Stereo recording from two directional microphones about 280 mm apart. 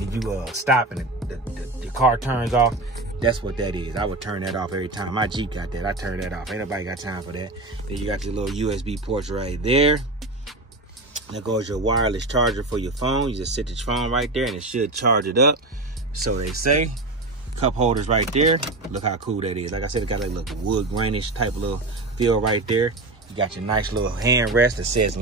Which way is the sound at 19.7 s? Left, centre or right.
Right.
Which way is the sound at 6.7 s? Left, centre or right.
Centre.